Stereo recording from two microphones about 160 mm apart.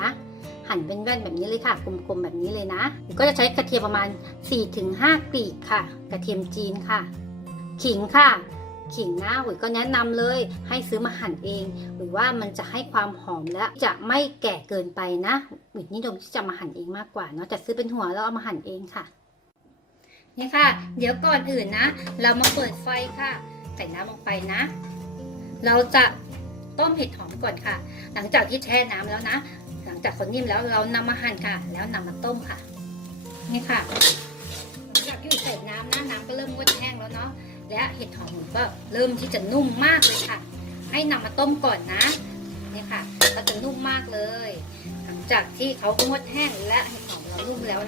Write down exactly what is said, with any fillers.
นะหั่นเป็นแว่นแบบนี้เลยค่ะกลมๆแบบนี้เลยนะก็จะใช้กระเทียมประมาณ สี่ถึงห้า กลีบค่ะกระเทียมจีนค่ะขิงค่ะขิงนะอุ๋ยก็แนะนำเลยให้ซื้อมาหั่นเองหรือว่ามันจะให้ความหอมและจะไม่แก่เกินไปนะอุ๋ยนิยมที่จะมาหั่นเองมากกว่าเนาะจะซื้อเป็นหัวแล้วเอามาหั่นเองค่ะนี่ค่ะเดี๋ยวก่อนอื่นนะเรามาเปิดไฟค่ะใส่น้ำลงไปนะเราจะต้มเห็ดหอมก่อนค่ะหลังจากที่แช่น้ำแล้วนะหลังจากเขานิ่มแล้วเรานำมาหั่นค่ะแล้วนำมาต้มค่ะนี่ค่ะหลังจากที่ใส่น้ำนะน้ำก็เริ่มงวดแห้งแล้วเนาะและเห็ดหอมก็เริ่มที่จะนุ่มมากเลยค่ะให้นำมาต้มก่อนนะนี่ค่ะก็จะนุ่มมากเลยหลังจากที่เขางวดแห้งและเห็ดหอมเรานุ่มแล้ว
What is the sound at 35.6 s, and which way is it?
A woman's voice, 70° left (ahead or behind).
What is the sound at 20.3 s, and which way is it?
A woman's voice, 75° left (ahead or behind).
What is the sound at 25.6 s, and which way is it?
A woman's voice, 70° left (ahead or behind).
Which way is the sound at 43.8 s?
75° left (ahead or behind).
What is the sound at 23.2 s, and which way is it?
Music, 70° left (ahead or behind).